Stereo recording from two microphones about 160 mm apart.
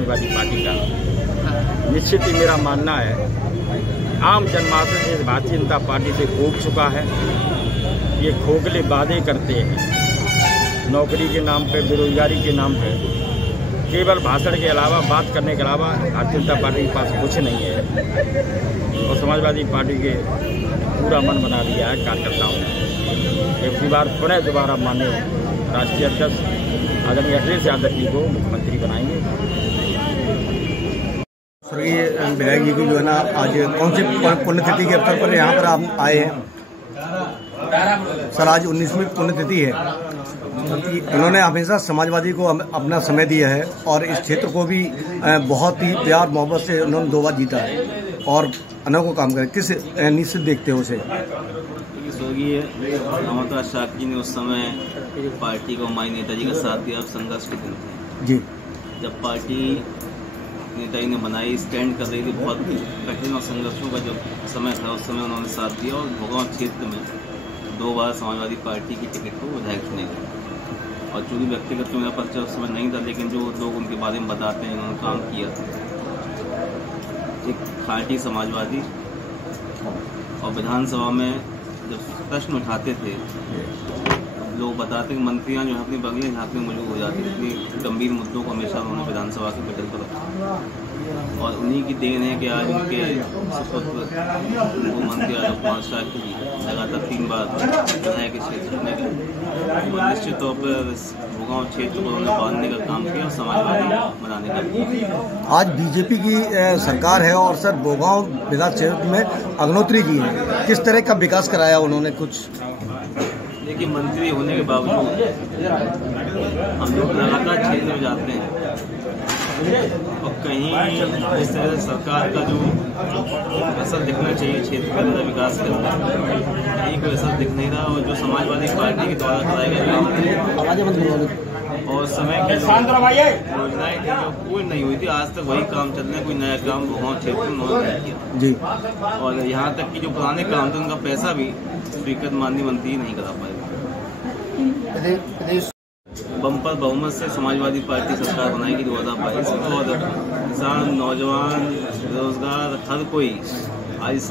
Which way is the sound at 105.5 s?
20° left (ahead or behind).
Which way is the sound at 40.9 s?
15° left (ahead or behind).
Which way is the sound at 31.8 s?
10° left (ahead or behind).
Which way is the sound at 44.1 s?
15° left (ahead or behind).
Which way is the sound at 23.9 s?
5° left (ahead or behind).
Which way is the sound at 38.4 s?
15° left (ahead or behind).